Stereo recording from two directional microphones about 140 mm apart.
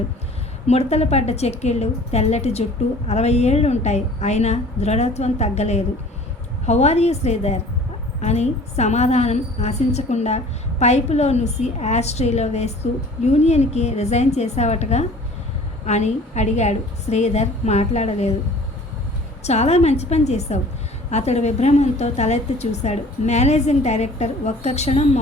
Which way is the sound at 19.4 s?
50° left (ahead or behind).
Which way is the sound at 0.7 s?
50° left (ahead or behind).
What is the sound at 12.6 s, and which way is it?
A woman's voice, 50° left (ahead or behind).